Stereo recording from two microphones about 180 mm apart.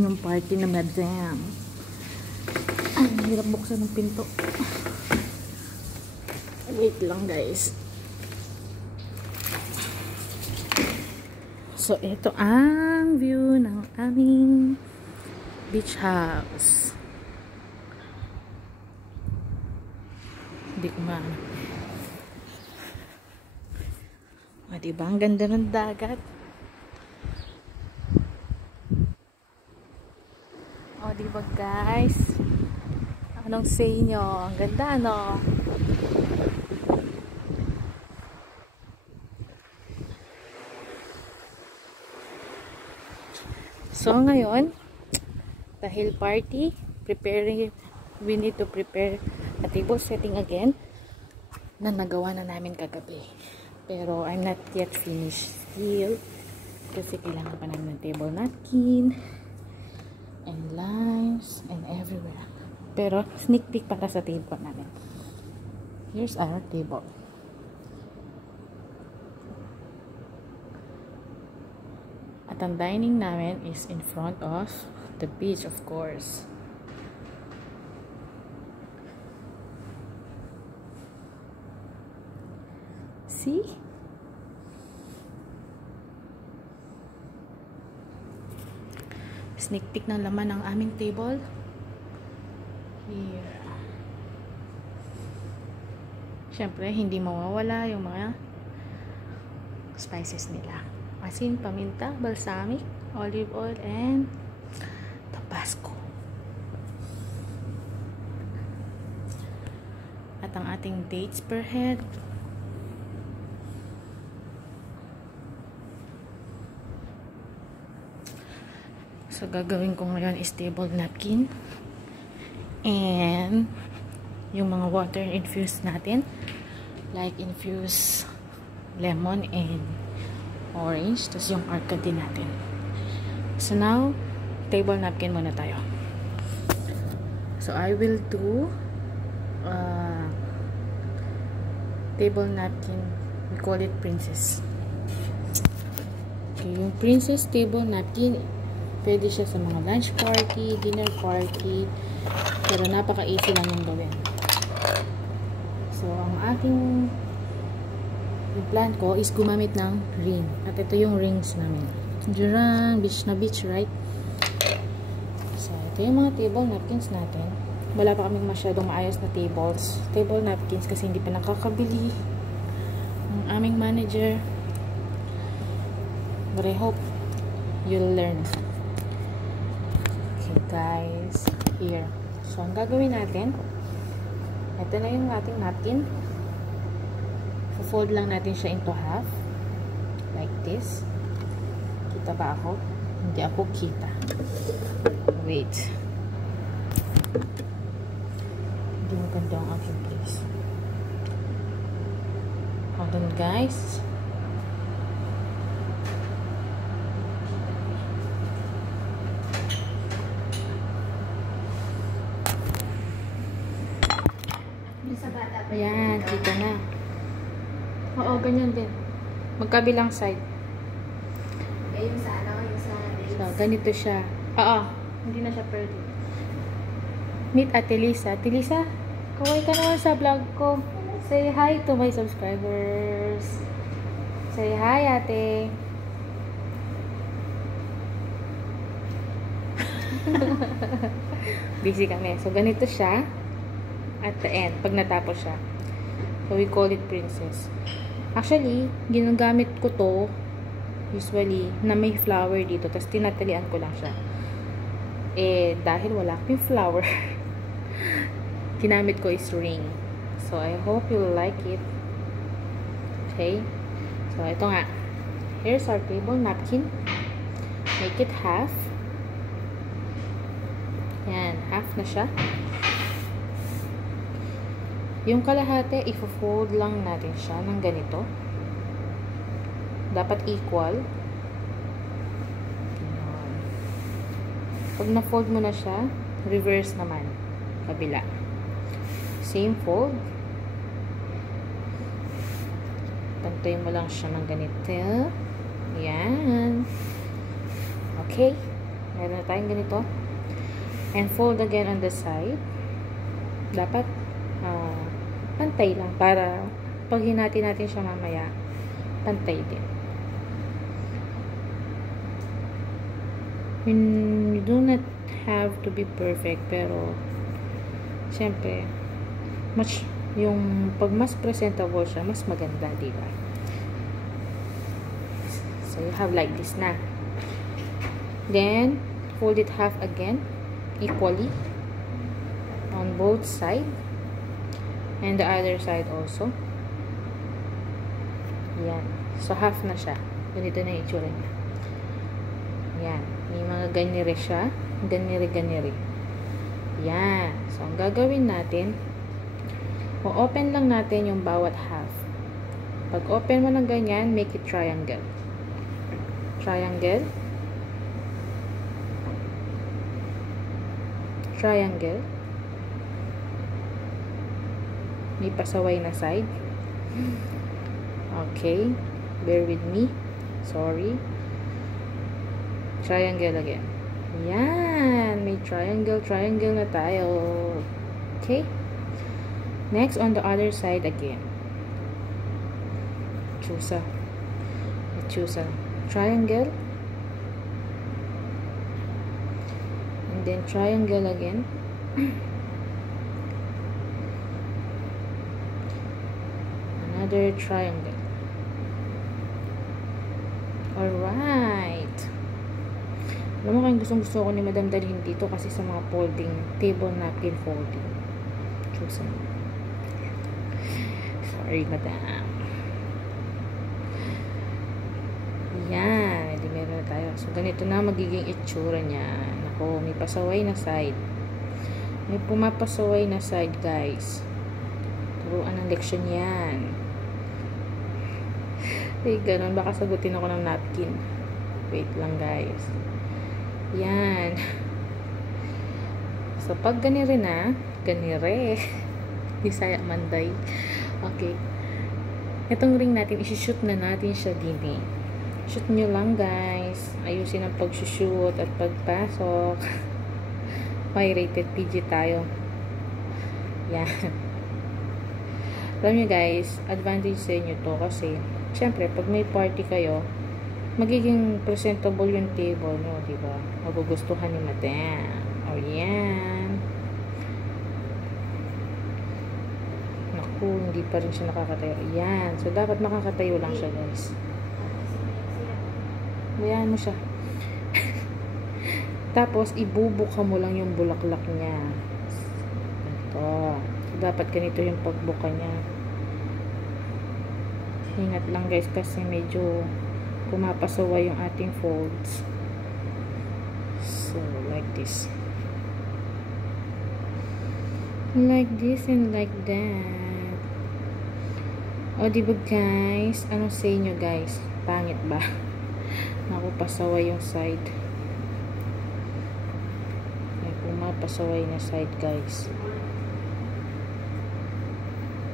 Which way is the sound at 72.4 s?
10° right (ahead or behind).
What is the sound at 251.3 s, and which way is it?
A woman's voice, 40° right (ahead or behind).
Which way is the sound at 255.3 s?
40° right (ahead or behind).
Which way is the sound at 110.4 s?
15° right (ahead or behind).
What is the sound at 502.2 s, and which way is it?
Speech, 45° right (ahead or behind).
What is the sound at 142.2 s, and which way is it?
A woman's voice, 15° right (ahead or behind).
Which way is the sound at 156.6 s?
10° right (ahead or behind).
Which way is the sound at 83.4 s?
10° right (ahead or behind).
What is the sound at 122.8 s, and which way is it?
A woman's voice, 15° right (ahead or behind).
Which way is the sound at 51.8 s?
15° right (ahead or behind).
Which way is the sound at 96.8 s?
20° right (ahead or behind).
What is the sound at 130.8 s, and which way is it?
A woman's voice, 20° right (ahead or behind).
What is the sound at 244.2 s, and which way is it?
A woman's voice, 40° right (ahead or behind).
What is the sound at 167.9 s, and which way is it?
A woman's voice, 20° right (ahead or behind).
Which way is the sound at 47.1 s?
10° right (ahead or behind).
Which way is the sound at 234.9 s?
5° left (ahead or behind).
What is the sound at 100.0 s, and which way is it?
A woman's voice, 15° right (ahead or behind).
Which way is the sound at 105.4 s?
15° right (ahead or behind).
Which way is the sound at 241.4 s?
40° right (ahead or behind).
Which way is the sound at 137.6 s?
15° right (ahead or behind).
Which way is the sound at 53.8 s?
20° right (ahead or behind).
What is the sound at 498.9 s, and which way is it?
Speech, 45° right (ahead or behind).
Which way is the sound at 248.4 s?
45° right (ahead or behind).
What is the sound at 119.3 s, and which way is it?
A woman's voice, 10° right (ahead or behind).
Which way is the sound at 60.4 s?
20° right (ahead or behind).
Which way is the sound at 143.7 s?
15° right (ahead or behind).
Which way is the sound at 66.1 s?
20° right (ahead or behind).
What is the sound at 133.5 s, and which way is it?
A woman's voice, 15° right (ahead or behind).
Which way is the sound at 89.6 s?
15° right (ahead or behind).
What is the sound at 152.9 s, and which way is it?
A woman's voice, 30° right (ahead or behind).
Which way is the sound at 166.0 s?
20° right (ahead or behind).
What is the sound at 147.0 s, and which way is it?
A woman's voice, 25° right (ahead or behind).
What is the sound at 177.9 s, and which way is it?
A woman's voice, 20° right (ahead or behind).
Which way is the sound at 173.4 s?
25° right (ahead or behind).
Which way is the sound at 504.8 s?
40° right (ahead or behind).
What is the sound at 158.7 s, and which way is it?
A woman's voice, 20° right (ahead or behind).